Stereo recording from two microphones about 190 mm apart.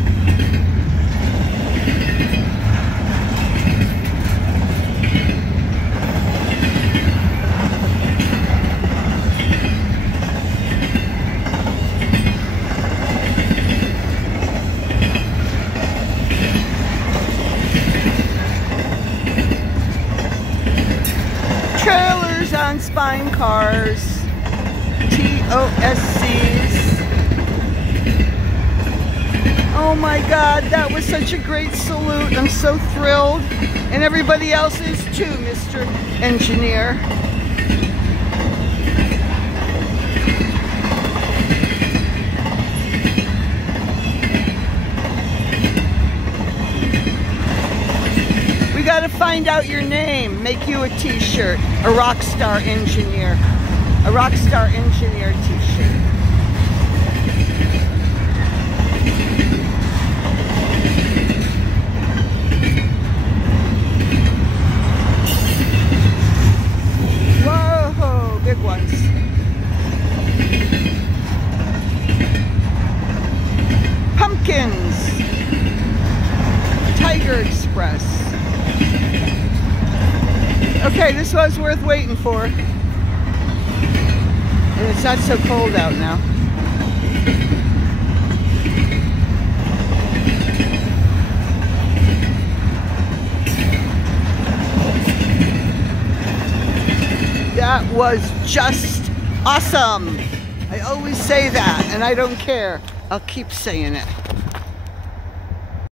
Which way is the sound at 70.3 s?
50° right (ahead or behind).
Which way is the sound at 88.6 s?
50° right (ahead or behind).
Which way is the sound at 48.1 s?
50° right (ahead or behind).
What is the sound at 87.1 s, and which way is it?
Train, 55° right (ahead or behind).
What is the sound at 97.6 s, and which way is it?
Speech, centre (ahead or behind).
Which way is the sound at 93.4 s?
50° right (ahead or behind).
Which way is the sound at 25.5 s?
Centre (ahead or behind).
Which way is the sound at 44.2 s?
50° right (ahead or behind).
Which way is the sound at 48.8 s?
Centre (ahead or behind).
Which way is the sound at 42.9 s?
50° right (ahead or behind).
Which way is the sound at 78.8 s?
50° right (ahead or behind).